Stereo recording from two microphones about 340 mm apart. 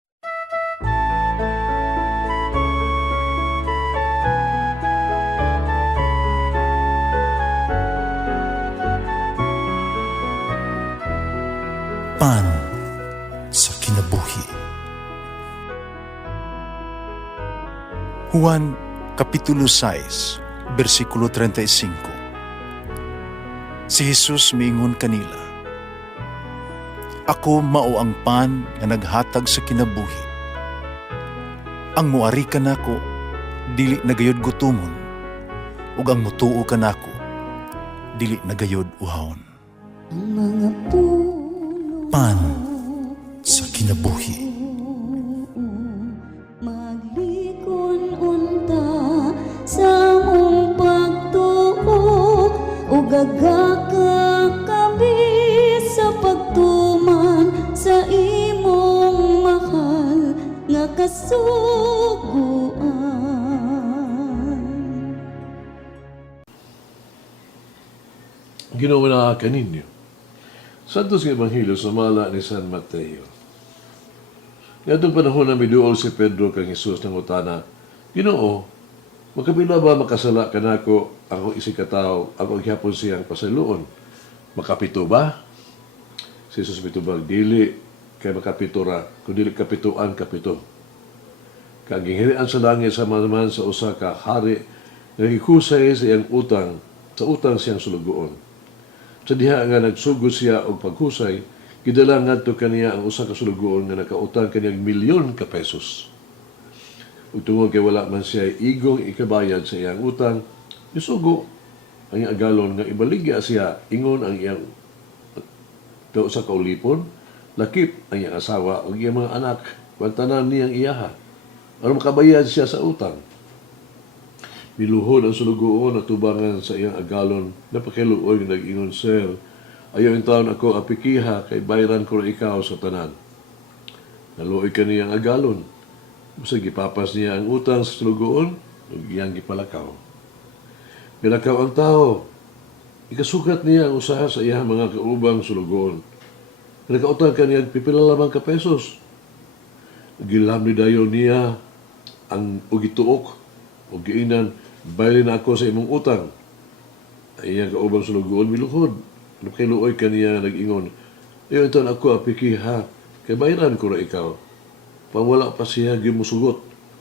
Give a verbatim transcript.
Pan sa kinabuhi. Juan Kapitulo sais, versikulo treinta y cinco. Si Jesus miingon kanila, Ako mao ang pan nga naghatag sa kinabuhi. Ang muari kanako, dili nagayod gutumon, ug ang mutuo kanako, dili nagayod uhawon. Pan sa kinabuhi. Maglikon unta sa mong pagtuo o gagakakabi sa pagtuman sa imong mahal nga kasuguan. Ginawa na kaninyo Santos ng Ebanghelyo sa mala ni San Mateo. Ngadtong panahon na miduol si Pedro kang Jesus ng utana, Ginoo, makapila ba makasala kanako ako isi katao, ako gyapon siyang pasaluon? Makapito ba? Si Jesus mitubag, dili kay makapito ra, kun dili kapituan kapito. Kang ginghirian sa langit sa manaman sa usa ka hari, nagikusay sa iyang utang, sa utang siyang sulugoon. Sa diha nga nagsugo siya og paghusay, gidala ngadto kaniya ang usa ka sulugoon nga nakautang kaniyang milyon ka pesos. Ug tungod kay wala man siya igong ikabayad sa iyang utang, isugo ang iyang agalon nga ibaligya siya ingon ang iyang usa ka ulipon, lakip ang iyang asawa ug iyang mga anak, wantanan niyang iyaha aron makabayad siya sa utang. Miluhod ang sulugoon at tubangan sa iyang agalon na pakiluoy nga nag-ingon, Sir, ayaw in taon ako apikiha kay bayran ko ikaw sa tanan. Naluoy ka niyang agalon. Basta gipapas niya ang utang sa sulugoon ug iyang gipalakaw. Pilakaw ang tao. Ikasukat niya ang usaha sa iyang mga kaubang sulugoon. Nakautang ka niya pipila lamang ka pesos. Gilam ni dayon niya ang ugituok o giinan, bailin na ako sa imong utang. Iyang kaubang sulugoon miluhod. Nakiluoy ka niya nag-ingon, ayaw ito ako apikiha, kay bayaran ko na ikaw. Pang wala pa siya gimusugot,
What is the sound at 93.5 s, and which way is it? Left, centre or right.
Speech, left.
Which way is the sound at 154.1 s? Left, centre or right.
Centre.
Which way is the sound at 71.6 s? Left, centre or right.
Centre.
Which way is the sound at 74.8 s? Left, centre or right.
Centre.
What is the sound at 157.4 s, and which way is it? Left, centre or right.
Speech, centre.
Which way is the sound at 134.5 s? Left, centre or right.
Centre.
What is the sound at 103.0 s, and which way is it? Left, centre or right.
Speech, left.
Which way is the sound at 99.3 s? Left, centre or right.
Centre.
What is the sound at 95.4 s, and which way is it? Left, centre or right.
Speech, centre.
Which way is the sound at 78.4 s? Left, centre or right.
Left.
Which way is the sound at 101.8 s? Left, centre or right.
Centre.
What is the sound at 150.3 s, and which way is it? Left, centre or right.
Speech, centre.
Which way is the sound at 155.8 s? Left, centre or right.
Left.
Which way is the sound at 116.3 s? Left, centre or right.
Left.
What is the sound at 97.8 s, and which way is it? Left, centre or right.
Speech, centre.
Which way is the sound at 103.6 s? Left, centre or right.
Left.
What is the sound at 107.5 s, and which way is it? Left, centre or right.
Speech, centre.